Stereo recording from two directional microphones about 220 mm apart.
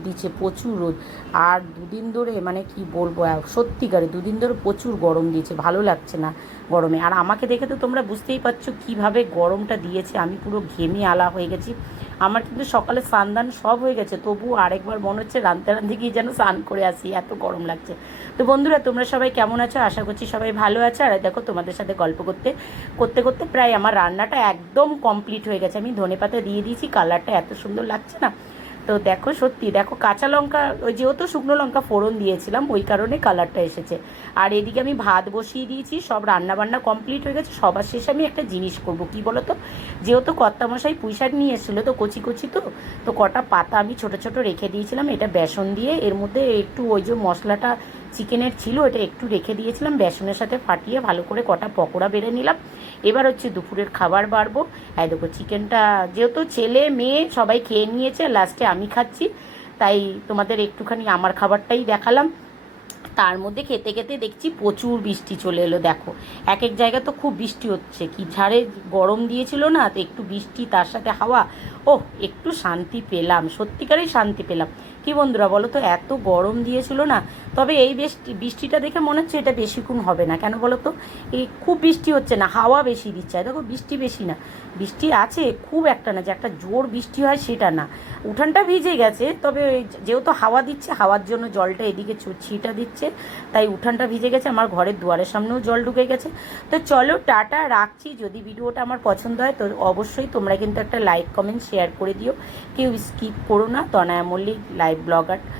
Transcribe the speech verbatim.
দিচ্ছে প্রচুর রোদ। আর দুদিন ধরে মানে কি বলবো, সত্যিকারে দুদিন ধরে প্রচুর গরম দিয়েছে, ভালো লাগছে না গরমে। আর আমাকে দেখে তো তোমরা বুঝতেই পারছো কীভাবে গরমটা দিয়েছে, আমি পুরো ঘেমে আলা হয়ে গেছি। আমার কিন্তু সকালে স্নান দান সব হয়ে গেছে, তবু আরেকবার মনে হচ্ছে রাঁধতে রাঁধতে গিয়ে যেন স্নান করে আসি, এত গরম লাগছে। তো বন্ধুরা তোমরা সবাই কেমন আছো? আশা করছি সবাই ভালো আছো। আর দেখো তোমাদের সাথে গল্প করতে করতে করতে প্রায় আমার রান্নাটা একদম কমপ্লিট হয়ে গেছে। আমি ধনেপাতা দিয়ে দিয়েছি, কালারটা এত সুন্দর লাগছে না। তো দেখো সত্যি দেখো কাঁচা লঙ্কা, ওই যেহেতু শুকনো লঙ্কা ফোড়ন দিয়েছিলাম ওই কারণে কালারটা এসেছে। আর এদিকে আমি ভাত বসিয়ে দিয়েছি, সব রান্না বান্না কমপ্লিট হয়ে গেছে। সবার শেষে আমি একটা জিনিস করব, কি বলো তো, যেহেতু কর্তামশাই পুঁই শাক নিয়ে এসেছিলো তো কচি কচি, তো তো কটা পাতা আমি ছোট ছোট রেখে দিয়েছিলাম। এটা বেসন দিয়ে এর মধ্যে একটু ওই যে মশলাটা চিকেনের ছিল এটা একটু রেখে দিয়েছিলাম, বেসনের সাথে ফাটিয়ে ভালো করে কটা পকোড়া বেড়ে নিলাম। এবার হচ্ছে দুপুরের খাবার বাড়বো। এই দেখো চিকেনটা যেহেতু ছেলে মেয়ে সবাই খেয়ে নিয়েছে, লাস্টে আমি খাচ্ছি, তাই তোমাদের একটুখানি আমার খাবারটাই দেখালাম। তার মধ্যে খেতে খেতে দেখছি প্রচুর বৃষ্টি চলে এলো। দেখো এক এক জায়গা তো খুব বৃষ্টি হচ্ছে, কি ঝাড়ে গরম দিয়েছিল না, তো একটু বৃষ্টি তার সাথে হাওয়া, ও একটু শান্তি পেলাম, সত্যিকারই শান্তি পেলাম। কি বন্ধুরা বলো তো, এত গরম দিয়েছিল না। তবে এই বৃষ্টি বৃষ্টিটা দেখে মনে হচ্ছে এটা বেশিক্ষণ হবে না, কেন বলো তো, এই খুব বৃষ্টি হচ্ছে না, হাওয়া বেশি দিচ্ছে। দেখো বৃষ্টি বেশি না, বৃষ্টি আছে খুব একটা না, যে একটা জোর বৃষ্টি হয় সেটা না। উঠানটা ভিজে গেছে, তবে যেহেতু হাওয়া দিচ্ছে, হাওয়ার জন্য জলটা এদিকে ছিটা দিচ্ছে, তাই উঠানটা ভিজে গেছে। আমার ঘরের দুয়ারের সামনেও জল ঢুকে গেছে। তো চলো টাটা, রাখছি। যদি ভিডিওটা আমার পছন্দ হয় তো অবশ্যই তোমরা কিন্তু একটা লাইক কমেন্ট শেয়ার করে দিও, কেউ স্কিপ করো না। তনয়া মল্লিক লাইভ ব্লগার।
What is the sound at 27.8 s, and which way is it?
A woman's voice, 10° left (ahead or behind).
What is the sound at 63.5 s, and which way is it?
A woman's voice, 5° left (ahead or behind).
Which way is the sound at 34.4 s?
10° left (ahead or behind).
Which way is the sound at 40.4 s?
10° left (ahead or behind).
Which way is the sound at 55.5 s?
10° left (ahead or behind).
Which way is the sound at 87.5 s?
25° right (ahead or behind).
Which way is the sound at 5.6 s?
15° left (ahead or behind).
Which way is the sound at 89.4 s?
15° left (ahead or behind).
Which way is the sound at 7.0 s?
10° left (ahead or behind).